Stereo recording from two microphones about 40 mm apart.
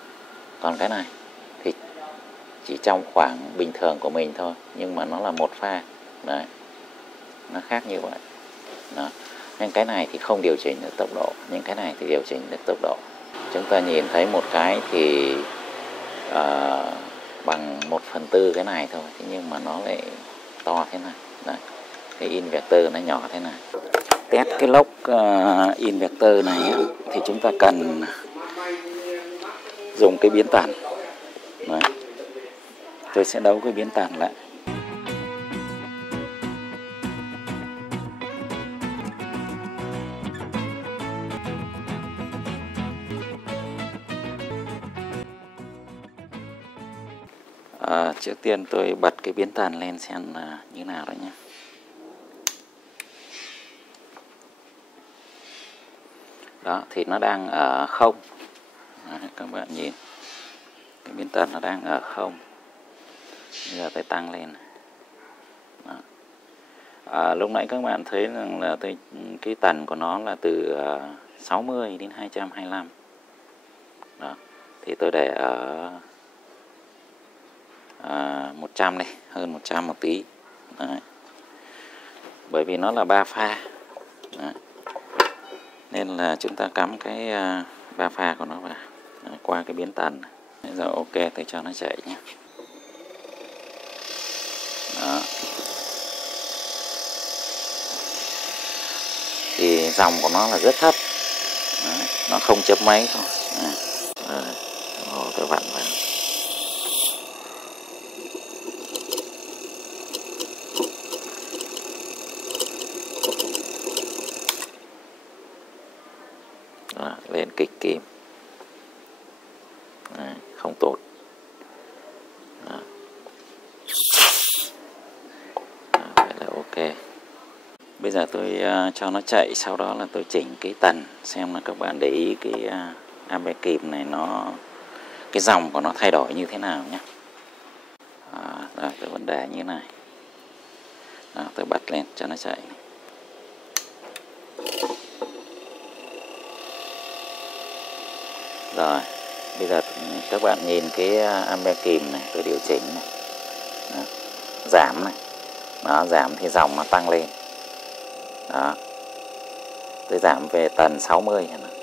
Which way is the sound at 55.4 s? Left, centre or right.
Centre.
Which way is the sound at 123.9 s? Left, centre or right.
Centre.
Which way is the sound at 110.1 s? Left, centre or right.
Centre.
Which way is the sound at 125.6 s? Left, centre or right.
Centre.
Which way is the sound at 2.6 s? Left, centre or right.
Left.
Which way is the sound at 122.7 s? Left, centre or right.
Centre.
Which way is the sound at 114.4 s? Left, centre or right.
Centre.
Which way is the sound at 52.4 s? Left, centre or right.
Centre.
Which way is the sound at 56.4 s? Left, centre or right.
Left.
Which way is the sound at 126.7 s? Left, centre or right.
Centre.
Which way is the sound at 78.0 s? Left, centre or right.
Left.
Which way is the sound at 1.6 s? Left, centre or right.
Left.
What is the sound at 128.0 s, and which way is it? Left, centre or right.
Speech, centre.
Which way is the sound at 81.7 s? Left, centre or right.
Centre.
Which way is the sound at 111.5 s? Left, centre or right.
Centre.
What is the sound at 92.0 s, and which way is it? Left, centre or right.
Speech, centre.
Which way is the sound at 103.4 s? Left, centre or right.
Centre.